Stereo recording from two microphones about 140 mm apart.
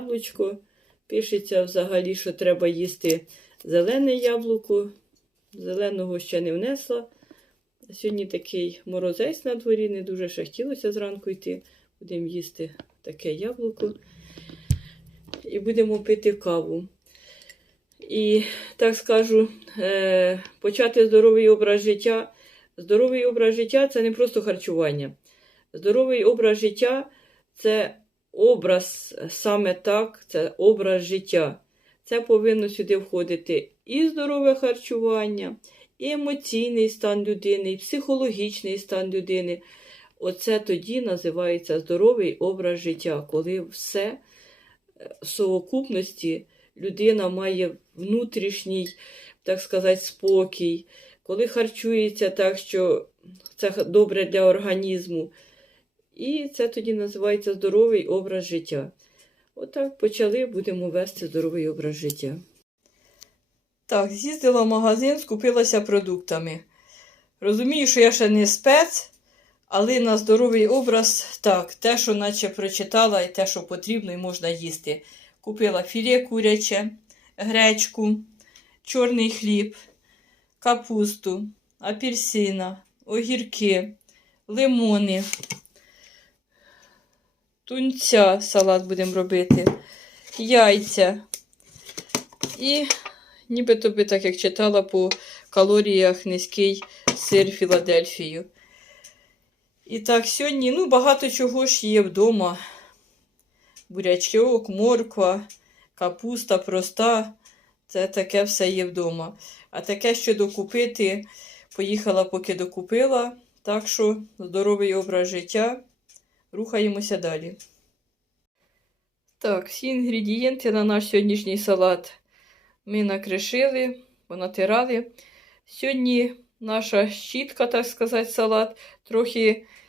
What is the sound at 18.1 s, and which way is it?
Speech, 10° left (ahead or behind).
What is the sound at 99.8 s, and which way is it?
Speech, 15° left (ahead or behind).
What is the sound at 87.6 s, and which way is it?
Speech, centre (ahead or behind).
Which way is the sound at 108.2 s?
10° left (ahead or behind).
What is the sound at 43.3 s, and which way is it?
Speech, 10° left (ahead or behind).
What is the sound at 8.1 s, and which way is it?
Speech, 10° left (ahead or behind).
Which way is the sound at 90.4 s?
5° right (ahead or behind).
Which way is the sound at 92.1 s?
10° right (ahead or behind).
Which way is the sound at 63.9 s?
15° left (ahead or behind).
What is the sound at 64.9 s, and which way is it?
Speech, 15° left (ahead or behind).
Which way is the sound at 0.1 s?
10° left (ahead or behind).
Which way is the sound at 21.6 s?
10° left (ahead or behind).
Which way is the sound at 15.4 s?
10° left (ahead or behind).